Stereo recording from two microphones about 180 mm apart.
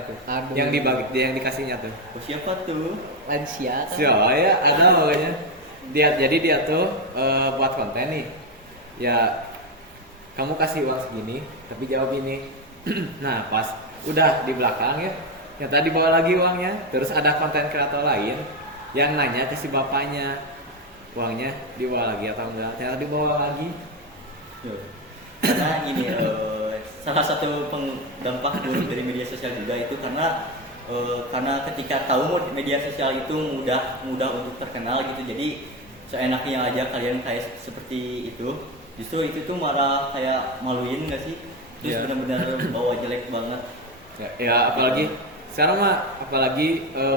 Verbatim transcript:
Aduh. Yang dibagi, yang dikasihnya tuh. Oh, siapa tuh? Lansia. Siapa ya? Ada makanya. Dia jadi dia tuh uh, buat konten nih. Ya kamu kasih uang segini, tapi jawab ini. Nah pas udah di belakang ya, yang tadi bawa lagi uangnya. Terus ada konten kreator lain yang nanya ke si bapaknya, uangnya dibawa lagi atau enggak? Ternyata dibawa lagi. Karena ini uh, salah satu dampak buruk dari media sosial juga itu karena uh, karena ketika tahu media sosial itu mudah mudah untuk terkenal gitu, jadi seenaknya aja kalian kayak seperti itu, justru itu tuh malah kayak maluin nggak sih? Terus yeah. benar-benar bawa jelek banget. Ya, ya apalagi uh, sekarang mah apalagi uh,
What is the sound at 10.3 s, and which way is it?
Speech, 60° right (ahead or behind).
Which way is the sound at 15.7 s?
60° right (ahead or behind).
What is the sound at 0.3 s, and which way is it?
Speech, 60° right (ahead or behind).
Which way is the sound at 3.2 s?
50° right (ahead or behind).